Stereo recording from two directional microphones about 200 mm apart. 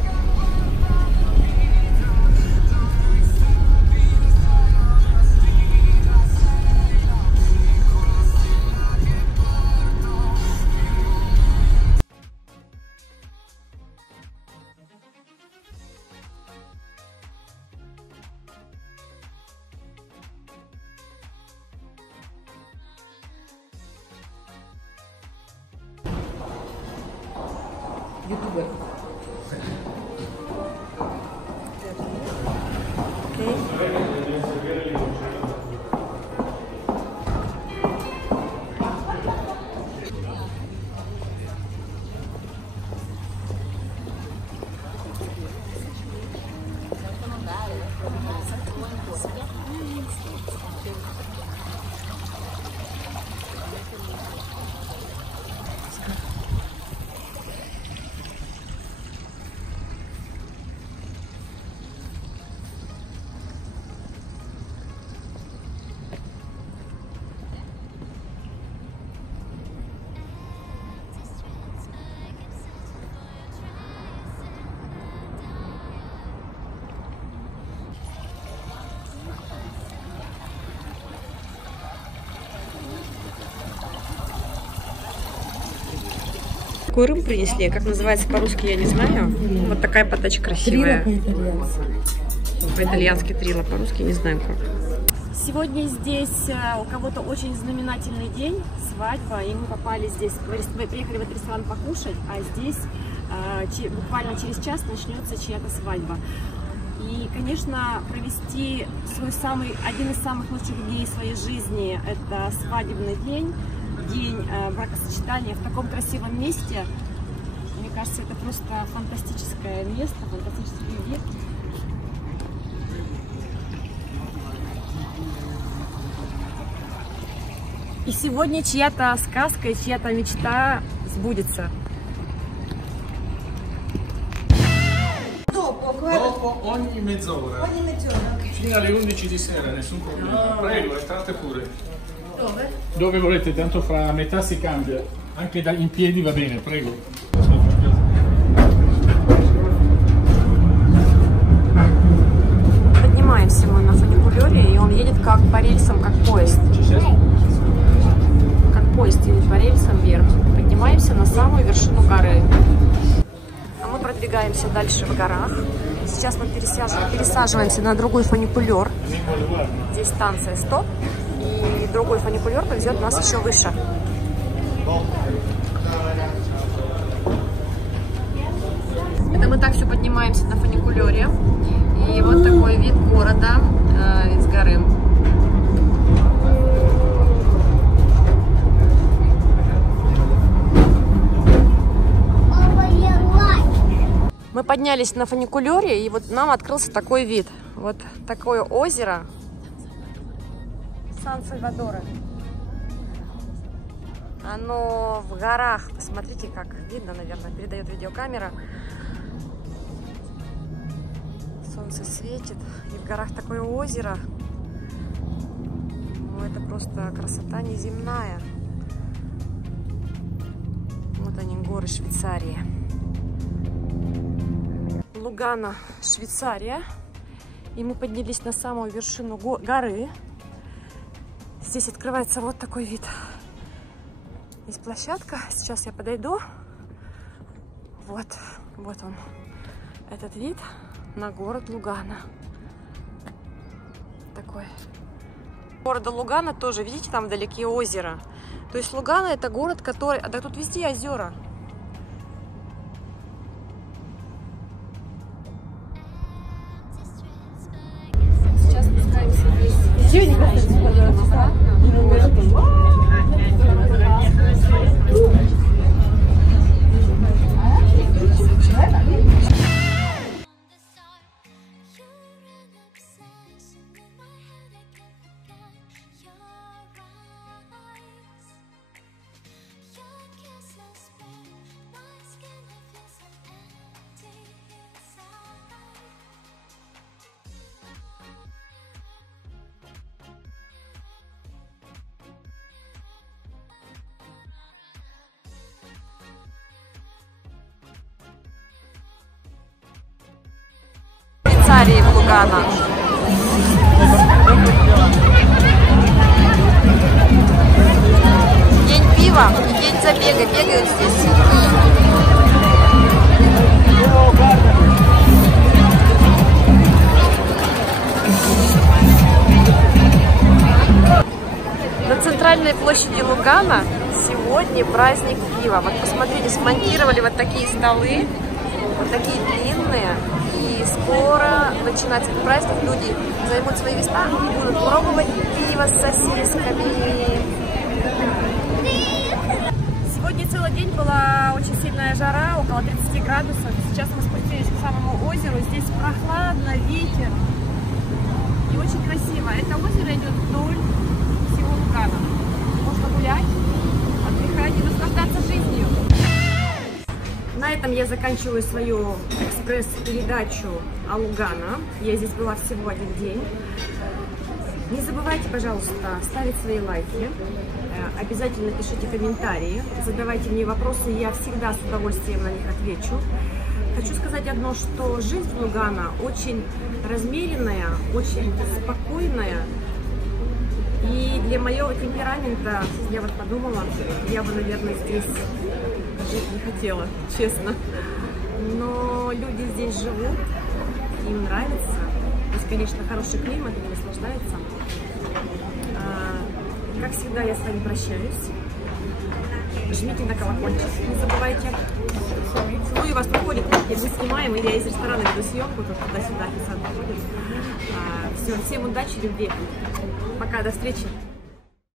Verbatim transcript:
YouTuber. Такой рыбу принесли, как называется по-русски, я не знаю. Вот такая подача красивая. По-итальянски трила, по-русски не знаю как. Сегодня здесь у кого-то очень знаменательный день, свадьба, и мы попали здесь, мы приехали в этот ресторан покушать, а здесь буквально через час начнется чья-то свадьба. И, конечно, провести свой самый, один из самых лучших дней своей жизни – это свадебный день, день бракосочетания в таком красивом месте. Мне кажется, это просто фантастическое место, фантастический вид. И сегодня чья-то сказка и чья-то мечта sbudится. Dopo ogni mezz'ora. Ogni mezz'ora. Fino alle undici di sera, nessun problema. Prego, entrate pure. Dove? Dove volete, tanto fra metà si cambia. Anche da, in piedi va bene, prego. Поднимаемся мы на фуникулере, и он едет как по рельсам, как поезд. Как поезд едет по рельсам вверх. Поднимаемся на самую вершину горы. А мы продвигаемся дальше в горах. Сейчас мы пересаживаемся на другой фуникулер. Здесь станция стоп. И другой фуникулер повезет нас еще выше. Это мы так все поднимаемся на фуникулере. И вот такой вид города э, из горы. Мы поднялись на фуникулере, и вот нам открылся такой вид. Вот такое озеро Сан-Сальвадора. Оно в горах. Посмотрите, как видно, наверное, передает видеокамера. Солнце светит, и в горах такое озеро. Ну, это просто красота неземная. Вот они, горы Швейцарии. Лугано, Швейцария. И мы поднялись на самую вершину горы. Здесь открывается вот такой вид. Есть площадка. Сейчас я подойду. Вот, вот он, этот вид на город Лугано. Такой. Города Лугано тоже, видите, там вдалеке озеро. То есть Лугано это город, который... А да тут везде озера. Сейчас спускаемся вниз. В Лугано. День пива и день забега. Бегают здесь. На центральной площади Лугано сегодня праздник пива. Вот посмотрите, смонтировали вот такие столы, вот такие длинные. И скоро начинается этот праздник, люди займут свои места и будут пробовать пиво с сосисками. Сегодня целый день была очень сильная жара, около тридцати градусов. Сейчас мы спустились к самому озеру, здесь прохладно, ветер и очень красиво. Это озеро идет вдоль всего Лугано. Можно гулять, отдыхать и наслаждаться жизнью. На этом я заканчиваю свою экспресс-передачу о Лугано. Я здесь была всего один день. Не забывайте, пожалуйста, ставить свои лайки. Обязательно пишите комментарии. Задавайте мне вопросы, я всегда с удовольствием на них отвечу. Хочу сказать одно, что жизнь в Лугано очень размеренная, очень спокойная. И для моего темперамента, я вот подумала, я бы, наверное, здесь жить не хотела, честно. Но люди здесь живут, им нравится. Здесь, конечно, хороший климат, им наслаждается. Как всегда, я с вами прощаюсь. Жмите на колокольчик, не забывайте. Целую вас, проходит, мы снимаем, или я из ресторана веду съемку, тут туда-сюда официант ходит. Все, всем удачи, любви. Пока, до встречи.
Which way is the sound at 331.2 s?
5° left (ahead or behind).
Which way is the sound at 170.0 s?
10° left (ahead or behind).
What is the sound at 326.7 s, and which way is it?
Speech, centre (ahead or behind).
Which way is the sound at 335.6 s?
10° left (ahead or behind).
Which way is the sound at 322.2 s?
5° left (ahead or behind).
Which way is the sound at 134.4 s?
Centre (ahead or behind).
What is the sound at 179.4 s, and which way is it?
Speech, 5° left (ahead or behind).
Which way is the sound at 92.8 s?
5° left (ahead or behind).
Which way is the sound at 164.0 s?
5° left (ahead or behind).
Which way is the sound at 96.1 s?
10° left (ahead or behind).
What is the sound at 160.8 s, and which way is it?
Vehicle, 5° left (ahead or behind).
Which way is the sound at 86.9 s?
Centre (ahead or behind).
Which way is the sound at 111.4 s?
15° left (ahead or behind).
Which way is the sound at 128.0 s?
15° right (ahead or behind).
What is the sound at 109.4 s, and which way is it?
Speech, 10° left (ahead or behind).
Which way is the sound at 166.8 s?
15° left (ahead or behind).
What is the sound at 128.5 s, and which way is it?
Speech, centre (ahead or behind).